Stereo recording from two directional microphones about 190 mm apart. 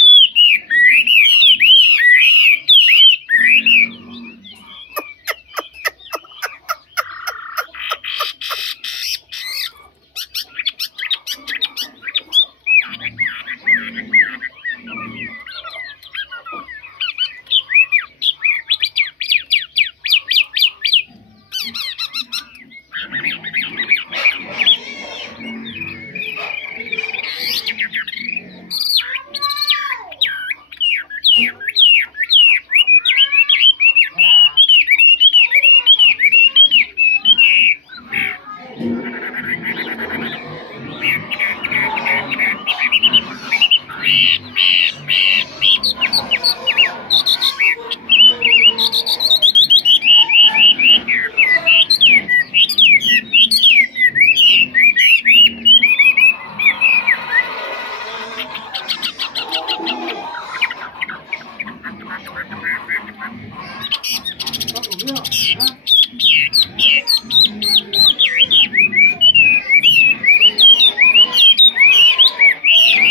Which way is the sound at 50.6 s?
5° left (ahead or behind).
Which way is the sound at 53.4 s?
10° left (ahead or behind).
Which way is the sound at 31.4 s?
15° left (ahead or behind).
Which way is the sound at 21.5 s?
5° left (ahead or behind).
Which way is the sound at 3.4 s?
5° left (ahead or behind).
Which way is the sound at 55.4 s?
10° left (ahead or behind).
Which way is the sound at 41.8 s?
15° left (ahead or behind).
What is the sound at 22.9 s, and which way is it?
Squawk, 10° left (ahead or behind).